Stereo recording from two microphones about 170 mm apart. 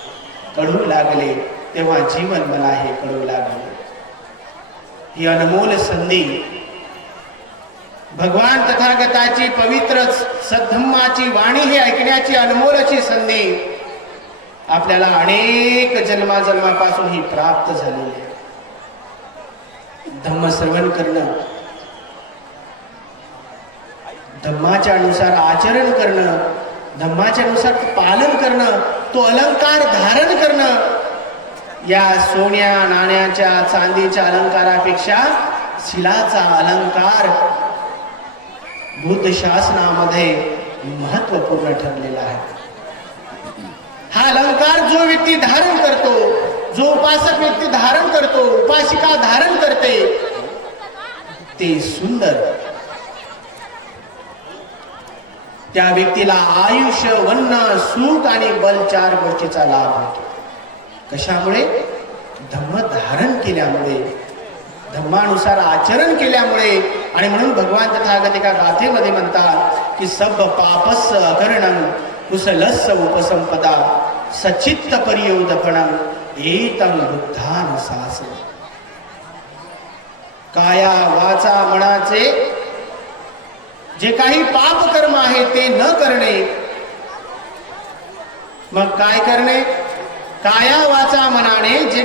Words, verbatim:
कळू लागले तेव्हा जीवन मला हे कळू लागले. ही अनमोल संधी भगवान तथागताची पवित्र सद्धम्माची वाणी हे ऐकण्याची अनमोल अशी संधी आपल्याला अनेक जन्माजन्मापासून ही प्राप्त झालेली आहे. धम्म श्रवण करणं, धम्माच्या अनुसार आचरण करणं, धम्माच्या अनुसार पालन करणं, तो अलंकार धारण करणं, या सोन्या नाण्याच्या चांदीच्या अलंकारापेक्षा शिलाचा अलंकार बुद्ध शासनामध्ये महत्वपूर्ण ठरलेला आहे. हा अलंकार जो व्यक्ती धारण करतो, जो उपासक व्यक्ती धारण करतो, उपासिका धारण करते, ते सुंदर, त्या व्यक्तीला आयुष्य, वन्न, सुख आणि बल चार गोष्टीचा लाभ होतो. कशामुळे? धम्म धारण केल्यामुळे, धम्मानुसार आचरण केल्यामुळे. आणि म्हणून भगवान तथागत एका गाथेमध्ये म्हणतात की सब पापस्य अकरणं कुशलस्य उपसंपदा सचित्त परियोदपणं एतं बुद्धानुशासन. काया वाचा मनाचे जे काही पाप कर्म आहे ते न करणे. मग काय करणे? काया वाचा मनाने जे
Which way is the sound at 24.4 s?
55° right (ahead or behind).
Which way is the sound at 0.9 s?
55° right (ahead or behind).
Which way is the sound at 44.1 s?
55° right (ahead or behind).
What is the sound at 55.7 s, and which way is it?
A man's voice, 55° right (ahead or behind).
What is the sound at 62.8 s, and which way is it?
A man's voice, 55° right (ahead or behind).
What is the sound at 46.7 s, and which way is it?
A man's voice, 55° right (ahead or behind).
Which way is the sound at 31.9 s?
55° right (ahead or behind).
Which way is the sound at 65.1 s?
55° right (ahead or behind).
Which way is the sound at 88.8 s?
55° right (ahead or behind).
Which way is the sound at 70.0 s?
55° right (ahead or behind).